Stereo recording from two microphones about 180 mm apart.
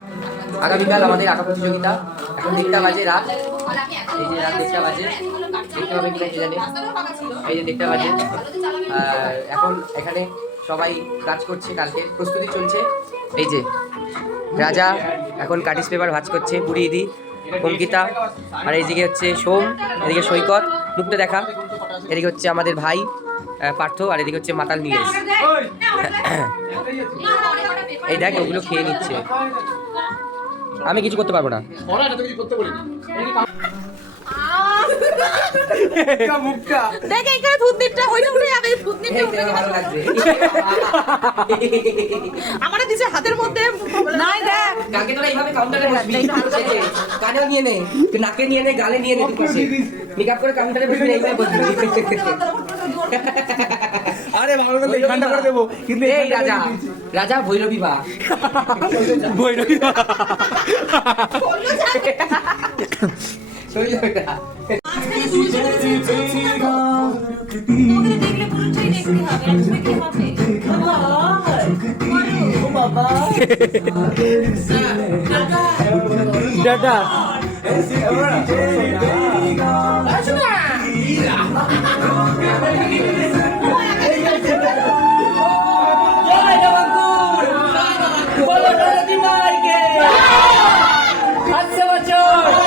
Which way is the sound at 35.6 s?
Centre (ahead or behind).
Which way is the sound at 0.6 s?
15° right (ahead or behind).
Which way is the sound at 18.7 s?
5° left (ahead or behind).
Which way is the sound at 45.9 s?
15° left (ahead or behind).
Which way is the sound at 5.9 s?
25° right (ahead or behind).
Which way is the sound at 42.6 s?
5° left (ahead or behind).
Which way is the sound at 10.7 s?
15° right (ahead or behind).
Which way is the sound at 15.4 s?
10° left (ahead or behind).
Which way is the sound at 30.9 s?
25° right (ahead or behind).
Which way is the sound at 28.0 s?
5° right (ahead or behind).